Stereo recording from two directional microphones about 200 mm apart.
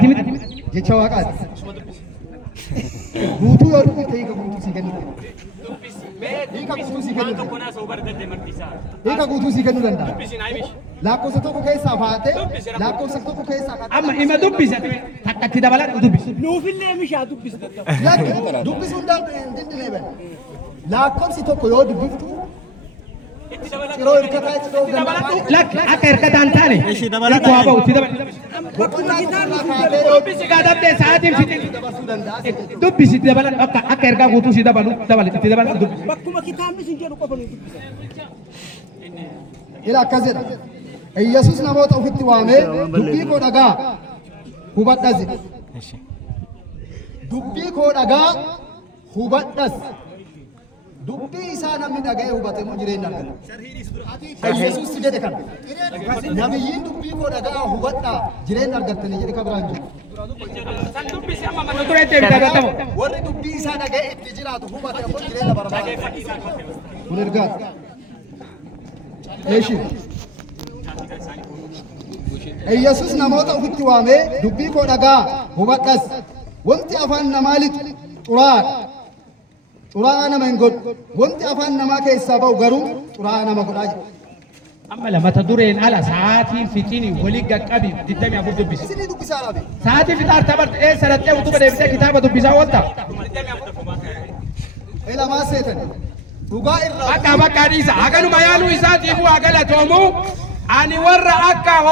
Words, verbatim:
jecha waaqaati guutuu yoo dhufe ta'ee guutuu si kennu hiika guutuu si kennu hiika guutuu si kennu danda'a lakkoofsa tokko keessaa baatee lakkoofsa tokko keessaa amma ima dubbisa takka itti dabaladhu dubbisa nuufillee mishaa dubbisa lakki dubbisuun dandeenye lakkoofsi tokko yoo dubbiftu Siro hirkataa itti dhoofu danda'a. Lakki akka hirkataan taane itti waa ba'u itti dabalu. Dubbisi gaadabdee sa'aatiin fite dubbisi itti dabalan akka akka ergaa guutuu si dabalu dabali itti dabalan dubbisi. Bakkuma kitaabni sin jedhu qofa nu dubbisa. Ila akkas jedha. Yesuus namoota ofitti waamee dubbii koo dhagaa hubadhas. Dubbii koo dhagaa hubadhas. Dubbii isaa namni dhaga'ee hubate moo jireenya argata. Yesuus jedhe kan nabiyyiin dubbii koo dhagaa hubadhaa jireenya argattanii jedhe kan biraan jiru. Warri dubbii isaa dhaga'ee itti jiraatu hubate moo jireenya barbaada. Kun ergaati. Eeshi. Yesuus namoota ofitti waamee dubbii koo dhagaa hubadhas. Wanti afaan namaa lixu xuraadha. Xuraa'aa nama hin godhu. Wanti afaan namaa keessaa ba'u garuu xuraa'aa nama godhaa jira. Amma lamata dureen ala sa'aatiin fixini walii gaqqabi digdamii afur dubbisa. Isinii dubbisaa dhabe. Sa'aatiin fixaar taphatte ee sarattee utuba deebitee kitaaba dubbisaa oolta. Elamaa seetan. Dhugaa irraa. Akka bakka dhiisa. Haganuma yaaluu isaatiifuu hagalatoomuu ani warra akka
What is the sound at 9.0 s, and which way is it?
A man's voice, 35° right (ahead or behind).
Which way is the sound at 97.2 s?
40° right (ahead or behind).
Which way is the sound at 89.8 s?
40° right (ahead or behind).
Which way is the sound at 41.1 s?
35° right (ahead or behind).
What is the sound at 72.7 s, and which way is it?
A man's voice, 40° right (ahead or behind).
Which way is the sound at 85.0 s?
45° right (ahead or behind).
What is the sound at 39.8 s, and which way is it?
A man's voice, 35° right (ahead or behind).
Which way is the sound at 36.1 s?
40° left (ahead or behind).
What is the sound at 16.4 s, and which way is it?
A man's voice, 40° left (ahead or behind).